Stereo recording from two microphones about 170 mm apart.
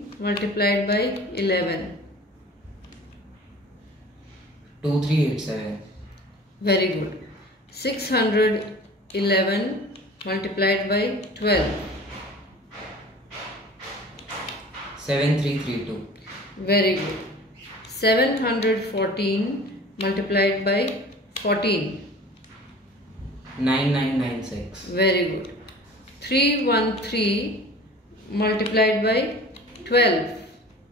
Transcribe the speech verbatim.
multiplied by eleven. two three eight seven. Very good. six hundred eleven multiplied by twelve. seven three three two. Very good. seven hundred fourteen multiplied by fourteen. nine nine nine six. Very good. three hundred thirteen multiplied by twelve.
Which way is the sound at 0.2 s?
70° left (ahead or behind).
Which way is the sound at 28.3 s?
65° left (ahead or behind).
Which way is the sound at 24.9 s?
75° left (ahead or behind).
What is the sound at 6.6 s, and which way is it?
Speech, 70° left (ahead or behind).